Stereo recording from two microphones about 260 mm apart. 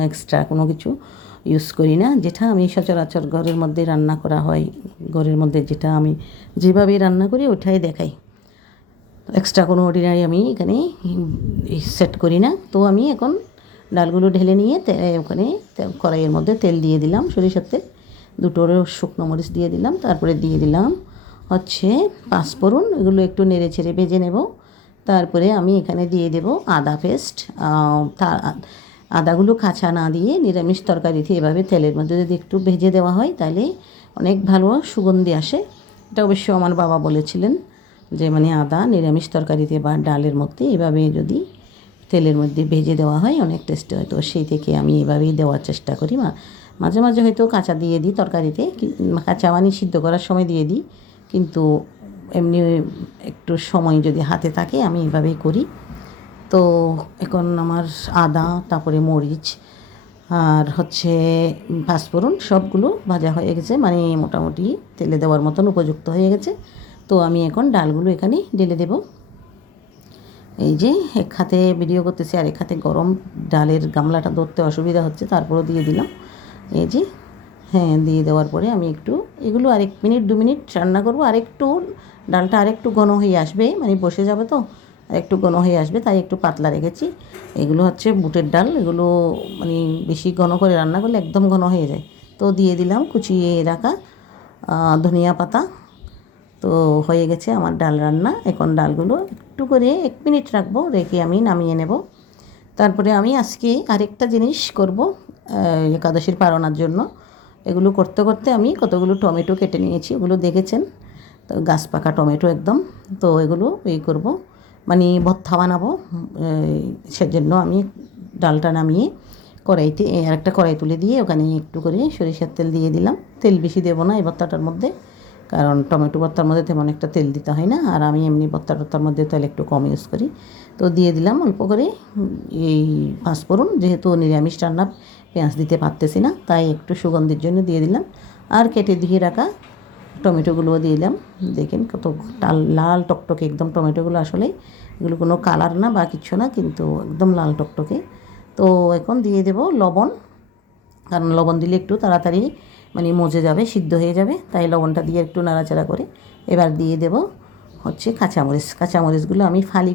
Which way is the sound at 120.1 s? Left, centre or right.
Left.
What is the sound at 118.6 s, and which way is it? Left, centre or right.
A woman's voice, left.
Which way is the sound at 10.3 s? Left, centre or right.
Left.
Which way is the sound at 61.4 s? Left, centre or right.
Left.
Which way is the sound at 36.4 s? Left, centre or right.
Left.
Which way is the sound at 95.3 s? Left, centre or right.
Left.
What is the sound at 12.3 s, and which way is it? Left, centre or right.
Speech, left.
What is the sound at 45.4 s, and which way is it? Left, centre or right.
A woman's voice, left.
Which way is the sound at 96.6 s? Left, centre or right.
Left.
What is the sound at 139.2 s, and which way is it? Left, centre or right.
A woman's voice, left.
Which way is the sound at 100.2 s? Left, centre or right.
Left.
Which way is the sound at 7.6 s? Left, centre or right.
Left.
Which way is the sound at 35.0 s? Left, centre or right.
Left.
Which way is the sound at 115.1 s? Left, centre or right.
Left.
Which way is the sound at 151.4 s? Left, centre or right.
Left.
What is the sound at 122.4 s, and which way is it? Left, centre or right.
A woman's voice, left.